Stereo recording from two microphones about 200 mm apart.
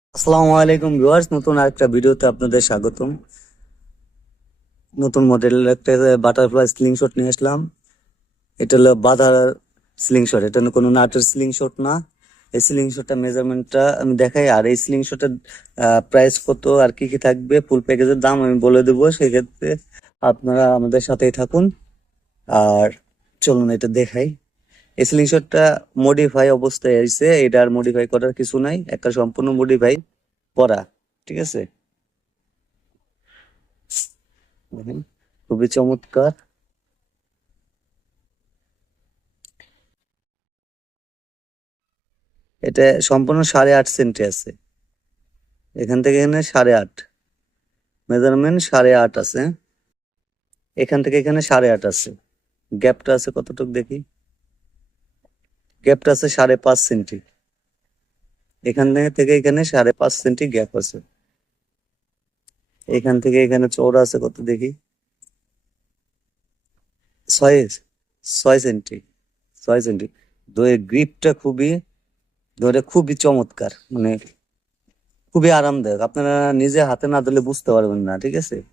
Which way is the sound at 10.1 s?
5° left (ahead or behind).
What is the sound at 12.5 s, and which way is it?
Speech, 10° left (ahead or behind).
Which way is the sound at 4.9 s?
15° left (ahead or behind).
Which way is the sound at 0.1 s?
Centre (ahead or behind).